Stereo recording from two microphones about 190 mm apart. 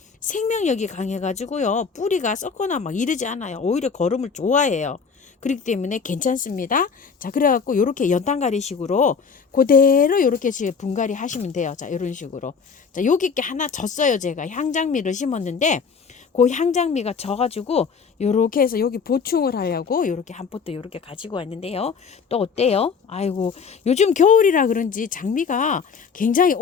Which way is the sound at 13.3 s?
40° left (ahead or behind).